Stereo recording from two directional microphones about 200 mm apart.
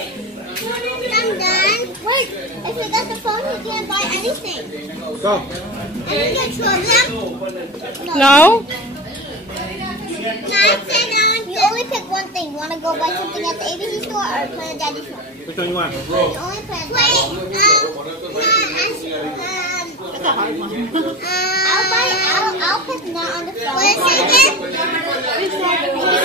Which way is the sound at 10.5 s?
60° left (ahead or behind).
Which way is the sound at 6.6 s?
50° left (ahead or behind).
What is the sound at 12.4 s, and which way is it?
Speech, 5° right (ahead or behind).